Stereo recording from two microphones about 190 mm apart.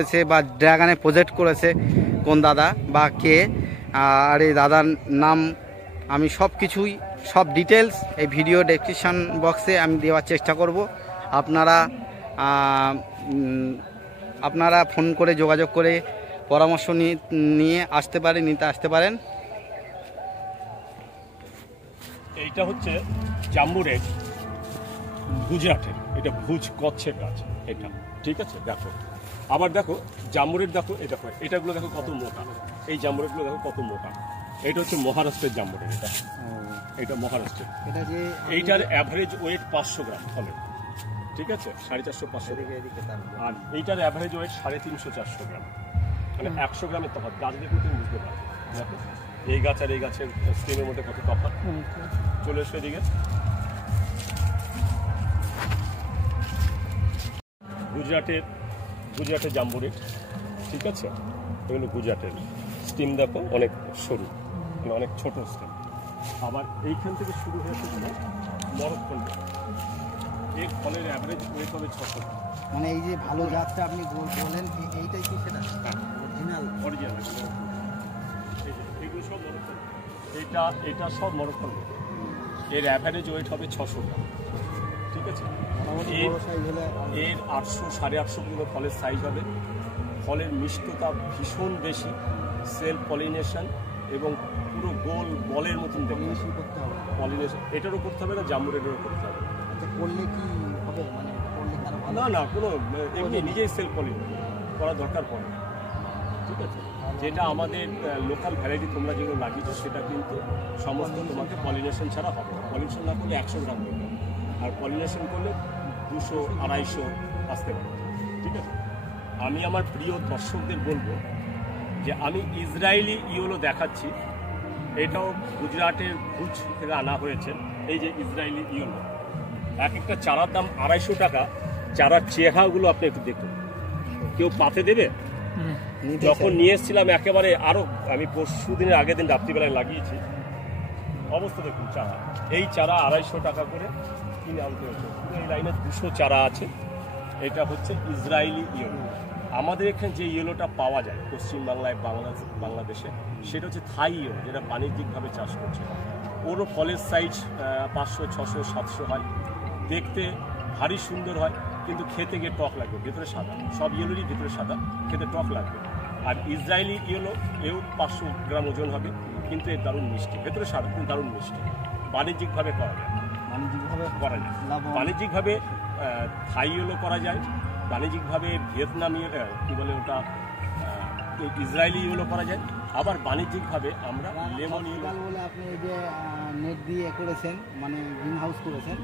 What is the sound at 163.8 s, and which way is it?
Speech, 20° left (ahead or behind).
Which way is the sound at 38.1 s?
50° right (ahead or behind).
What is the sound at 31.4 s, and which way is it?
Speech, centre (ahead or behind).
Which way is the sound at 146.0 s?
40° left (ahead or behind).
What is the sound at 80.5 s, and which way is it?
Speech, 15° left (ahead or behind).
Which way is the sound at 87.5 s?
25° left (ahead or behind).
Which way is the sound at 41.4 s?
55° right (ahead or behind).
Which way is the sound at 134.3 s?
65° left (ahead or behind).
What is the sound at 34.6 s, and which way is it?
Speech, 45° right (ahead or behind).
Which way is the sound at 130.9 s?
55° left (ahead or behind).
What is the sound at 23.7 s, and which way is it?
Speech, 50° left (ahead or behind).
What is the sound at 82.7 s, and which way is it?
Speech, 20° left (ahead or behind).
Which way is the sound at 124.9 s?
15° left (ahead or behind).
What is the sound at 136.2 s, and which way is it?
Speech, 50° left (ahead or behind).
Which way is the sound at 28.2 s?
25° left (ahead or behind).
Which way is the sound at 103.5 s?
25° left (ahead or behind).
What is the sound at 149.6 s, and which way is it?
Speech, 25° left (ahead or behind).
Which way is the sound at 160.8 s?
30° left (ahead or behind).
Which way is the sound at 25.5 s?
45° left (ahead or behind).